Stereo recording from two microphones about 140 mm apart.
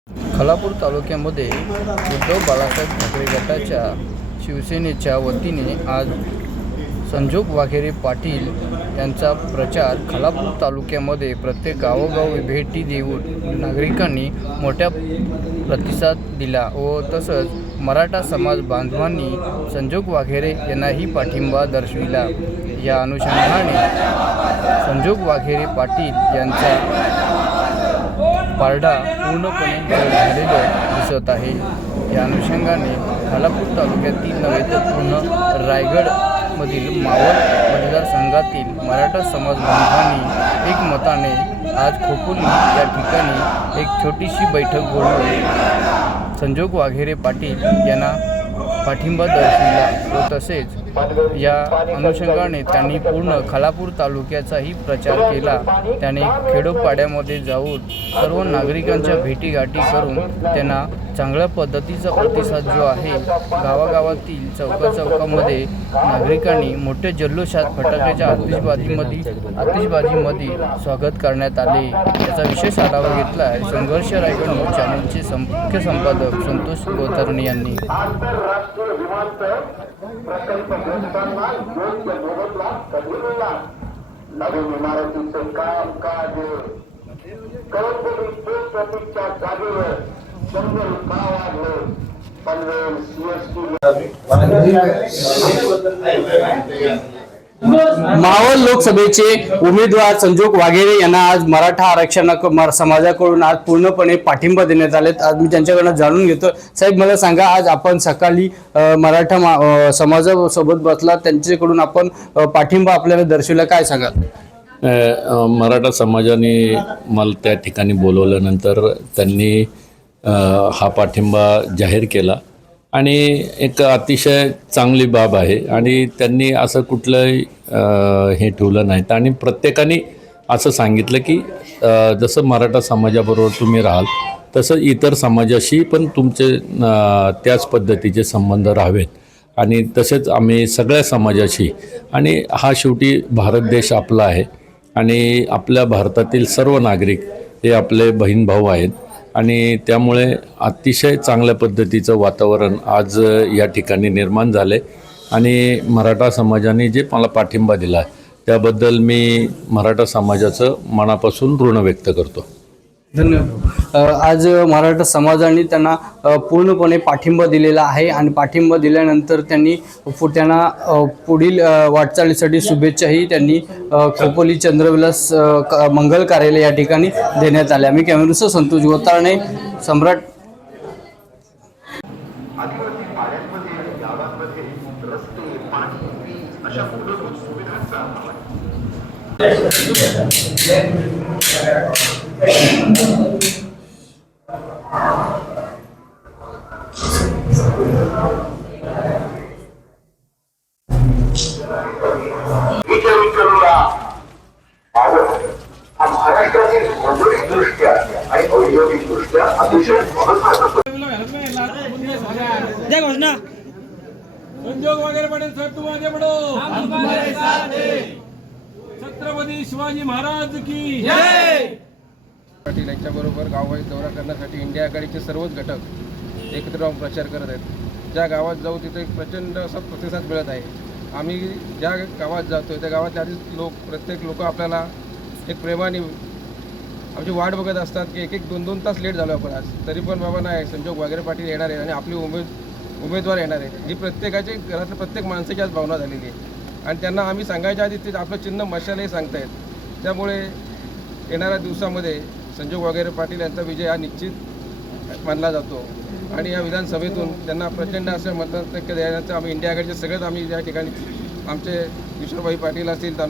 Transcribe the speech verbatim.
खालापूर तालुक्यामध्ये उद्धव बाळासाहेब ठाकरे गटाच्या शिवसेनेच्या वतीने आज संजोग वाघेरे पाटील यांचा प्रचार खालापूर तालुक्यामध्ये प्रत्येक गावोगावी भेटी देऊन नागरिकांनी मोठ्या प्रतिसाद दिला व तसंच मराठा समाज बांधवांनी संजोग वाघेरे यांनाही पाठिंबा दर्शविला। या अनुषंगाने संजोग वाघेरे पाटील यांचा पारडा पूर्णपणे जड झालेलं दिसत आहे। या अनुषंगाने खालापूर तालुक्यातील नव्हे तर पूर्ण रायगडमधील मावळ मतदारसंघातील मराठा समाज बांधवांनी एक मताने आज खोपोली या ठिकाणी एक छोटीशी बैठक बोलवून संजोग वाघेरे पाटील यांना पाठिंबा दर्शविला व तसेच या अनुषंगाने त्यांनी पूर्ण खालापूर तालुक्याचाही प्रचार केला। त्याने खेडोपाड्यामध्ये जाऊन सर्व नागरिकांच्या भेटीगाठी करून त्यांना चांगल्या पद्धतीचा प्रतिसाद जो आहे गावागावातील चौका चौकामध्ये नागरिकांनी मोठ्या जल्लोषात फटाक्याच्या आतिषबाजीमध्ये आतिषबाजीमध्ये स्वागत करण्यात आले। याचा विशेष आढावा घेतला आहे संघर्ष रायगड न्यूज चॅनलचे मुख्य संपादक संतोष गोतरणे यांनी। नवीन इमारतीचं कामकाज प्रतीकच्या जागेवर जंगल का वाढलं पनवेल सीएसटी मावळ लोकसभेचे उमेदवार संजोग वाघेरे यांना आज मराठा आरक्षण समाजाकडून आज पूर्णपणे पाठिंबा देण्यात आले। आज मी त्यांच्याकडून जाणून घेतो। साहेब मला सांगा, आज आपण सकाळी मराठा समाजासोबत बसला, त्यांच्याकडून आपण पाठिंबा आपल्याला दर्शवला, काय सांगाल? मराठा समाजाने मला त्या ठिकाणी बोलवल्यानंतर त्यांनी हा पाठिंबा जाहीर केला आणि एक अतिशय चांगली बाब आहे आणि त्यांनी असं कुठलंही हे ठेवलं नाहीत आणि प्रत्येकाने असं सांगितलं की जसं मराठा समाजाबरोबर तुम्ही राहाल तसं इतर समाजाशी पण तुमचे त्याच पद्धतीचे संबंध राहावेत आणि तसेच आम्ही सगळ्या समाजाशी, आणि हा शेवटी भारत देश आपला आहे आणि आपल्या भारतातील सर्व नागरिक हे आपले बहीण भाऊ आहेत आणि त्यामुळे अतिशय चांगल्या पद्धतीचं वातावरण आज या ठिकाणी निर्माण झाले आणि मराठा समाजाने जे मला पाठिंबा दिला त्याबद्दल मी मराठा समाजाचं मनापासून ऋण व्यक्त करतो। धन्यवाद। आज मराठा समाजाने त्यांना पूर्णपणे पाठिंबा दिलेला आहे आणि पाठिंबा दिल्यानंतर त्यांनी त्यांना पुढील वाटचालीसाठी शुभेच्छाही त्यांनी खोपोली चंद्रविलास मंगल कार्यालय या ठिकाणी देण्यात आल्या। मी कॅमेरासह संतोष गोतारणे, सम्राट। महाराष्ट्रातील भौगोलिकदृष्ट्या आणि औद्योगिकदृष्ट्या अतिशय घोषणा संजोग वाघेरे पाटील साहेब तुम आगे बढ़ो, हम तुम्हारे साथ हैं। छत्रपती शिवाजी महाराज की जय। पाटील यांच्याबरोबर गाववाईज दौरा करण्यासाठी इंडिया आघाडीचे सर्वच घटक एकत्र राहून प्रचार करत आहेत। ज्या गावात जाऊ तिथे एक प्रचंड असा प्रतिसाद मिळत आहे। आम्ही ज्या गावात जातो त्या गावातले आधीच लोक प्रत्येक लोक आपल्याला एक प्रेमाने आमची वाट बघत असतात की एक एक दोन दोन तास लेट झालो आपण आज, तरी पण बाबा नाही संजोग वाघेरे पाटील येणार आहे आणि आपली उमेद उमेदवार येणार आहे ही प्रत्येकाची घरातल्या प्रत्येक माणसाची आज भावना झालेली आहे आणि त्यांना आम्ही सांगायच्या आधी ते आपलं चिन्ह मशाल हे सांगतायत। त्यामुळे येणाऱ्या दिवसामध्ये संजोग वाघेरे पाटील यांचा विजय हा निश्चित मानला जातो आणि या विधानसभेतून त्यांना प्रचंड असं मतदान टक्के देण्याचं आम्ही इंडिया आघाडीचे सगळ्यात आम्ही या ठिकाणी आमचे किशोरभाई पाटील असतील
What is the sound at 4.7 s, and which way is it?
Speech, 15° right (ahead or behind).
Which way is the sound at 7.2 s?
15° right (ahead or behind).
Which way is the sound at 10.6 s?
15° right (ahead or behind).